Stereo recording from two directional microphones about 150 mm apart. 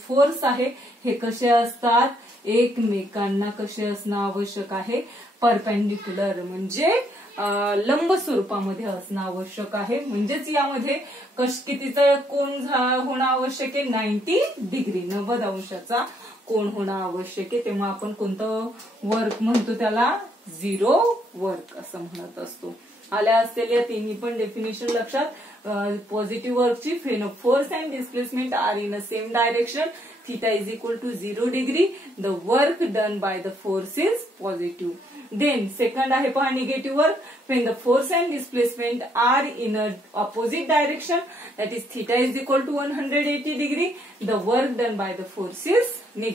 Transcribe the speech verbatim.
Force आहे हे कसे असतात, एकमेकांना कसे असणं आवश्यक आहे, परपेंडिक्युलर म्हणजे लंब स्वरूपामध्ये असणं आवश्यक आहे. म्हणजेच यामध्ये कश कितीचा कोण होणं आवश्यक आहे, नाइन्टी डिग्री नव्वद अंशाचा कोण होणं आवश्यक आहे. तेव्हा आपण कोणतं वर्क म्हणतो त्याला, झिरो वर्क असं म्हणत असतो. आल्या असलेल्या तिन्ही पण डेफिनेशन लक्षात. Positive वर्कची फ्रेन of force and displacement are in a same direction, theta is equal to zero degree, the work done by the force is positive. Then second आहे पहा negative work, when the force and displacement are in a opposite direction, that is theta is equal to one hundred eighty degree, the work done by the force is negative.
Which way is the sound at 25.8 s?
15° right (ahead or behind).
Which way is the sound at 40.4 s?
15° right (ahead or behind).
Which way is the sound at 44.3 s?
10° right (ahead or behind).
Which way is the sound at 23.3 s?
5° right (ahead or behind).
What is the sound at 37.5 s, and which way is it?
A woman's voice, 15° right (ahead or behind).